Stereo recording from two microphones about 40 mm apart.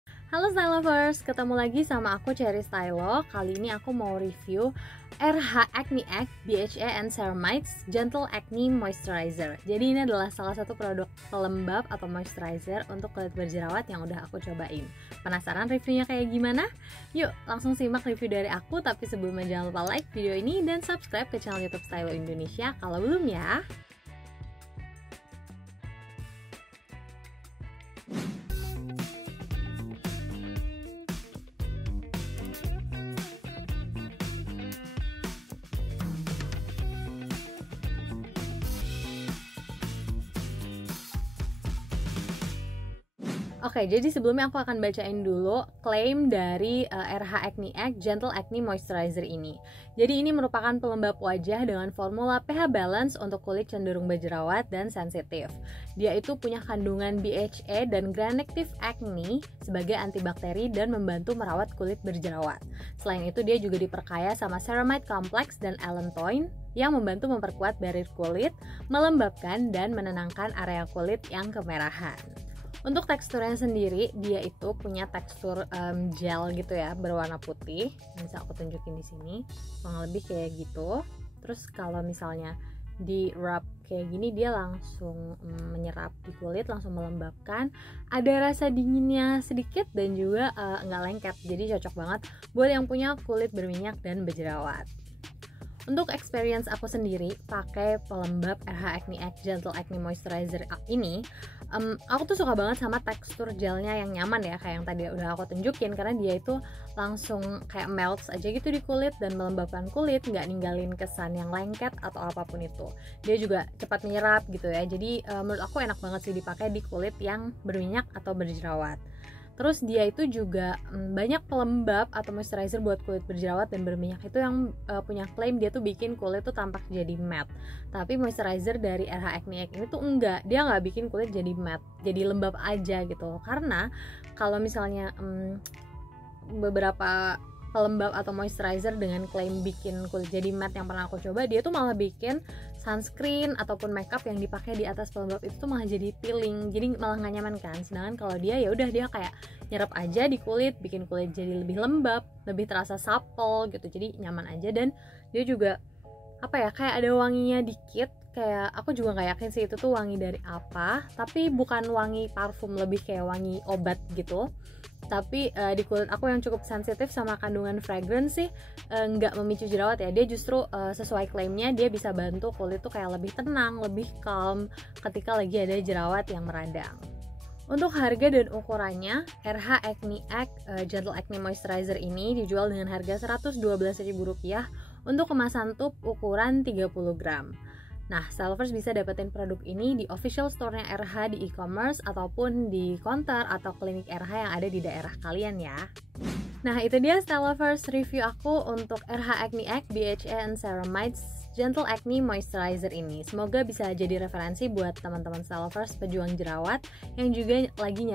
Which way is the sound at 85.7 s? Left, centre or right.
Right.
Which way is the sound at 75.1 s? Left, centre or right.
Right.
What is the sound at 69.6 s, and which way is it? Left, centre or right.
Speech, centre.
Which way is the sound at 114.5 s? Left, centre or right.
Right.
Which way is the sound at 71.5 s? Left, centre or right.
Right.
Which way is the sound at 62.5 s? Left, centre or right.
Right.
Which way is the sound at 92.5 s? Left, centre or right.
Right.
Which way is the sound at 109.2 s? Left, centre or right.
Centre.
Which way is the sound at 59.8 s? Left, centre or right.
Centre.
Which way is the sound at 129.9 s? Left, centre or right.
Centre.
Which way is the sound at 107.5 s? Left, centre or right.
Centre.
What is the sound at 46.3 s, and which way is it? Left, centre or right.
Speech, right.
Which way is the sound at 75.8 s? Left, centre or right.
Centre.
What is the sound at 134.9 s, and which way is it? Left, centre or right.
Speech, right.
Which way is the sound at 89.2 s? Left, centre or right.
Right.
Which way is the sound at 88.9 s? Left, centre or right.
Centre.